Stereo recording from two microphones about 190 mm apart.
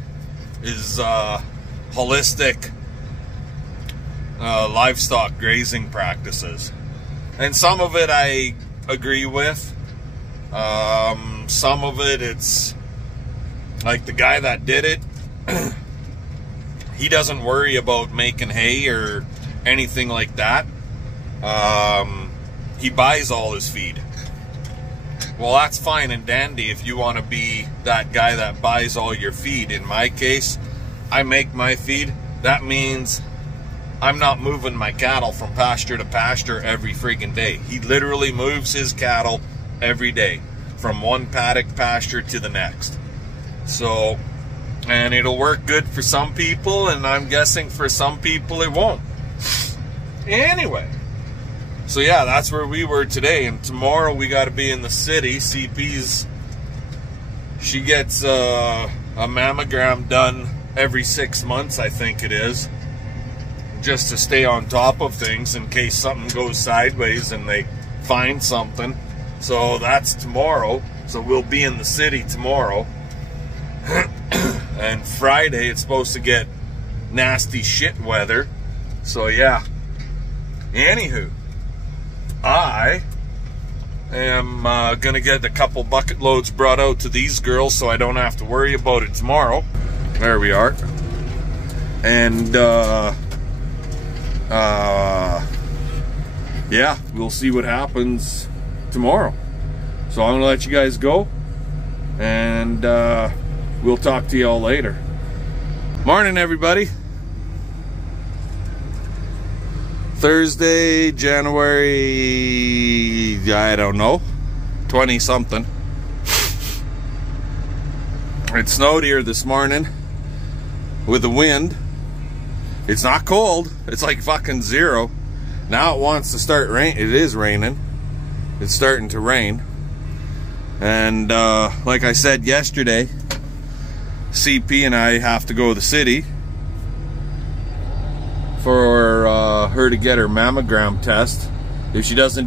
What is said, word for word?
is uh, holistic uh, livestock grazing practices. And some of it I agree with. Um, some of it, it's like the guy that did it, he doesn't worry about making hay or anything like that. Um, he buys all his feed. Well, that's fine and dandy if you want to be that guy that buys all your feed. In my case, I make my feed. That means I'm not moving my cattle from pasture to pasture every freaking day. He literally moves his cattle every day from one paddock pasture to the next. So, and it'll work good for some people, and I'm guessing for some people it won't. Anyway, so yeah, that's where we were today, and tomorrow we got to be in the city. C P's, she gets uh, a mammogram done every six months, I think it is, just to stay on top of things in case something goes sideways and they find something. So that's tomorrow, so we'll be in the city tomorrow. And Friday it's supposed to get nasty shit weather. So yeah, anywho, I am uh, gonna get a couple bucket loads brought out to these girls so I don't have to worry about it tomorrow. There we are. And uh, uh, yeah, we'll see what happens tomorrow. So I'm gonna let you guys go, and uh, we'll talk to y'all later. Morning, everybody. Thursday, January, I don't know, twenty something. It snowed here this morning with the wind. It's not cold. It's like fucking zero. Now it wants to start rain. It is raining. It's starting to rain. And uh, like I said yesterday, C P and I have to go to the city for uh, her to get her mammogram test. If she doesn't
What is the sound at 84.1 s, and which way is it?
Speech, 15° left (ahead or behind).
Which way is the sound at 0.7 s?
5° left (ahead or behind).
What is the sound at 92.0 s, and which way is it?
Speech, 15° left (ahead or behind).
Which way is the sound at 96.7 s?
10° left (ahead or behind).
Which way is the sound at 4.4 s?
Centre (ahead or behind).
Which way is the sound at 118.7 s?
10° left (ahead or behind).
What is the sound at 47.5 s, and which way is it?
Speech, 10° left (ahead or behind).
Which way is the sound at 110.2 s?
25° left (ahead or behind).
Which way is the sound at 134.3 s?
5° left (ahead or behind).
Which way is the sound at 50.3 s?
10° left (ahead or behind).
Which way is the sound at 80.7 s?
15° left (ahead or behind).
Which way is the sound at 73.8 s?
5° left (ahead or behind).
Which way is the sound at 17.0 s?
5° left (ahead or behind).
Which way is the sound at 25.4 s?
5° left (ahead or behind).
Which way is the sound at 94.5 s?
15° left (ahead or behind).